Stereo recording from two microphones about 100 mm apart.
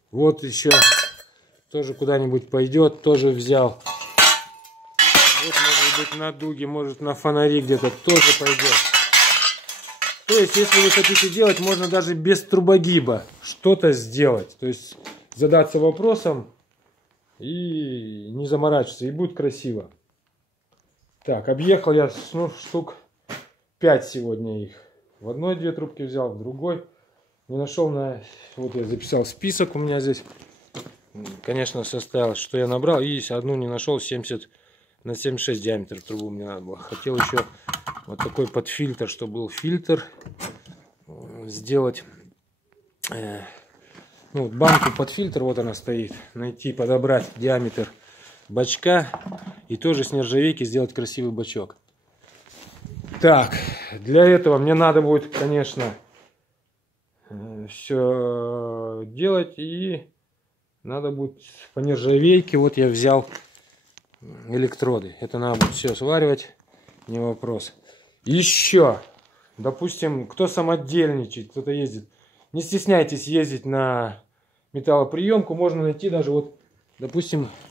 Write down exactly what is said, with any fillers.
Вот еще тоже куда-нибудь пойдет, тоже взял. Вот может быть на дуге, может на фонари где-то тоже пойдет. То есть, если вы хотите делать, можно даже без трубогиба что-то сделать. То есть, задаться вопросом и не заморачиваться, и будет красиво. Так, объехал я, ну, штук пять сегодня их. В одной две трубки взял, в другой. Не нашел на... Вот я записал список у меня здесь. Конечно, составил, что я набрал. И одну не нашел, семьдесят на семьдесят шесть диаметр трубу мне надо было. Хотел еще вот такой под фильтр, чтобы был фильтр. Сделать... Ну, вот банку под фильтр, вот она стоит. Найти, подобрать диаметр бачка. И тоже с нержавейки сделать красивый бачок. Так, для этого мне надо будет, конечно, все делать. И надо будет по нержавейке. Вот я взял электроды. Это надо будет все сваривать. Не вопрос. Еще, допустим, кто самодельничает, кто-то ездит. Не стесняйтесь ездить на металлоприемку. Можно найти даже вот, допустим,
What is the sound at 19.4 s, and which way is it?
Speech, 25° left (ahead or behind).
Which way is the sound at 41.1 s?
25° left (ahead or behind).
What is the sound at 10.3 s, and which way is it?
Speech, 25° left (ahead or behind).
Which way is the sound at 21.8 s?
60° left (ahead or behind).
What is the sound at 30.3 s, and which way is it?
Walk, 10° right (ahead or behind).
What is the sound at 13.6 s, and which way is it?
Speech, 25° left (ahead or behind).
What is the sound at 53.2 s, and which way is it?
Speech, 35° left (ahead or behind).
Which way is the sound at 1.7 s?
45° left (ahead or behind).